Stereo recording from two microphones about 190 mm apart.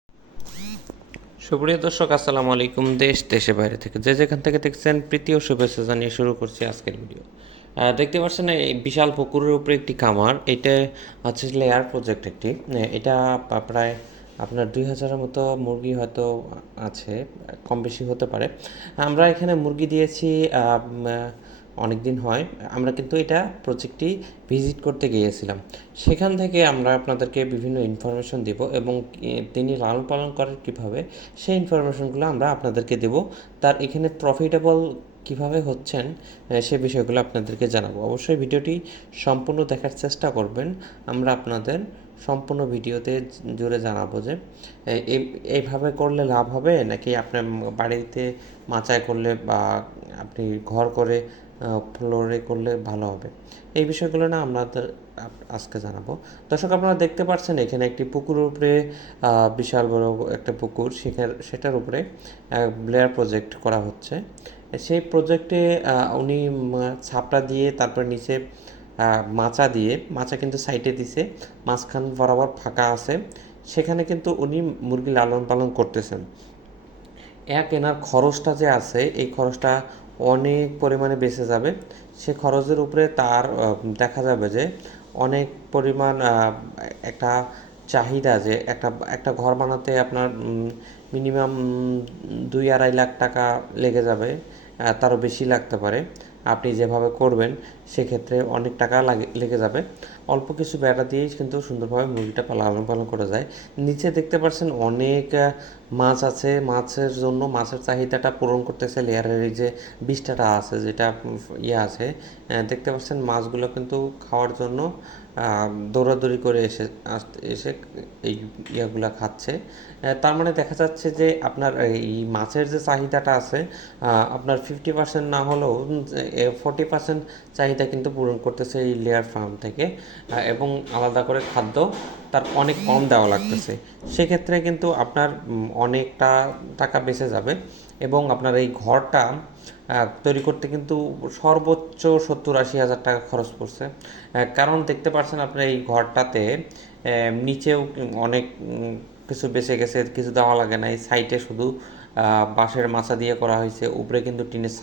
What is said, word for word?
সুপ্রিয় দর্শক, আসসালামু আলাইকুম। দেশ দেশে বাইরে থেকে যে যেখান থেকে দেখছেন প্রীতি ও শুভেচ্ছা জানিয়ে শুরু করছি আজকের ভিডিও। দেখতে পাচ্ছেন এই বিশাল পুকুরের উপরে একটি খামার। এটা হচ্ছে লেয়ার প্রজেক্ট একটি। এটা প্রায় আপনার দুই হাজারের মতো মুরগি হয়তো আছে, কম বেশি হতে পারে। আমরা এখানে মুরগি দিয়েছি অনেক দিন হয়। আমরা কিন্তু এটা প্রজেক্টটি ভিজিট করতে গিয়েছিলাম, সেখান থেকে আমরা আপনাদেরকে বিভিন্ন ইনফরমেশন দেব এবং তিনি লালন পালন করেন কীভাবে সেই ইনফরমেশনগুলো আমরা আপনাদেরকে দেব। তার এখানে প্রফিটেবল কিভাবে হচ্ছেন সে বিষয়গুলো আপনাদেরকে জানাবো। অবশ্যই ভিডিওটি সম্পূর্ণ দেখার চেষ্টা করবেন। আমরা আপনাদের সম্পূর্ণ ভিডিওতে জুড়ে জানাবো যে এইভাবে করলে লাভ হবে নাকি আপনার বাড়িতে মাচায় করলে বা আপনি ঘর করে ফ্লোরে করলে ভালো হবে, এই বিষয়গুলো না আপনাদের আজকে জানাবো। দর্শক, আপনারা দেখতে পাচ্ছেন এখানে একটি পুকুরের উপরে বিশাল বড় একটা পুকুর, সেখানে সেটার উপরে লেয়ার প্রজেক্ট করা হচ্ছে। সেই প্রজেক্টে উনি ছাপড়া দিয়ে তারপর নিচে মাচা দিয়ে, মাচা কিন্তু সাইডে দিছে, মাঝখান বরাবর ফাঁকা আছে, সেখানে কিন্তু উনি মুরগি লালন পালন করতেছেন। এক এনার খরচটা যে আছে এই খরচটা অনেক পরিমাণে বেঁচে যাবে। সে খরচের উপরে তার দেখা যাবে যে অনেক পরিমাণ একটা চাহিদা, যে একটা একটা ঘর বানাতে আপনার মিনিমাম দুই আড়াই লাখ টাকা লেগে যাবে, তারও বেশি লাগতে পারে। আপনি যেভাবে করবেন সেক্ষেত্রে অনেক টাকা লাগে লেগে যাবে। অল্প কিছু বেড়া দিয়েই কিন্তু সুন্দরভাবে মুরগিটা লালন পালন করা যায়। নিচে দেখতে পাচ্ছেন অনেক মাছ আছে। মাছের জন্য মাছের চাহিদাটা পূরণ করতেছে লেয়ারের এই যে বিষ্ঠাটা আছে, যেটা ইয়ে আছে দেখতে পাচ্ছেন, মাছগুলো কিন্তু খাওয়ার জন্য দৌড়াদৌড়ি করে এসে এসে এই ইয়াগুলো খাচ্ছে। তার মানে দেখা যাচ্ছে যে আপনার এই মাছের যে চাহিদাটা আছে আপনার ফিফটি পার্সেন্ট না হলেও ফোর্টি পার্সেন্ট চাহিদা কিন্তু পূরণ করতেছে এই লেয়ার ফার্ম থেকে, এবং আলাদা করে খাদ্য তার অনেক কম দেওয়া লাগতেছে। সেক্ষেত্রে কিন্তু আপনার অনেকটা টাকা বেঁচে যাবে এবং আপনার এই ঘরটা তৈরি করতে কিন্তু সর্বোচ্চ সত্তর আশি হাজার টাকা খরচ পড়ছে। কারণ দেখতে পাচ্ছেন আপনার এই ঘরটাতে নিচেও অনেক কিছু বেঁচে গেছে, কিছু দেওয়া লাগে না। এই সাইডে শুধু বাঁশের মাচা দিয়ে করা হয়েছে, উপরে কিন্তু টিনের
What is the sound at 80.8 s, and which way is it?
Speech, 35° right (ahead or behind).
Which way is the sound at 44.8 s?
45° right (ahead or behind).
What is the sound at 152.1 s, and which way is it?
Speech, 35° right (ahead or behind).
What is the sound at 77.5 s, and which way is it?
Speech, 30° right (ahead or behind).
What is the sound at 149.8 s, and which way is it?
Speech, 40° right (ahead or behind).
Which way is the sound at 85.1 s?
25° right (ahead or behind).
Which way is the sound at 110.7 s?
40° right (ahead or behind).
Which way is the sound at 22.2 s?
40° right (ahead or behind).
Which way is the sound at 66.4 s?
45° right (ahead or behind).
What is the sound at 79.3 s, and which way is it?
Speech, 35° right (ahead or behind).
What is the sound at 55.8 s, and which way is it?
Speech, 20° right (ahead or behind).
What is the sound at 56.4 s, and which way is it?
Speech, 35° right (ahead or behind).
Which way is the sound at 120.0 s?
40° right (ahead or behind).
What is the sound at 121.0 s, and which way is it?
Speech, 40° right (ahead or behind).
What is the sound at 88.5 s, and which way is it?
Speech, 40° right (ahead or behind).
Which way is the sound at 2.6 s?
45° right (ahead or behind).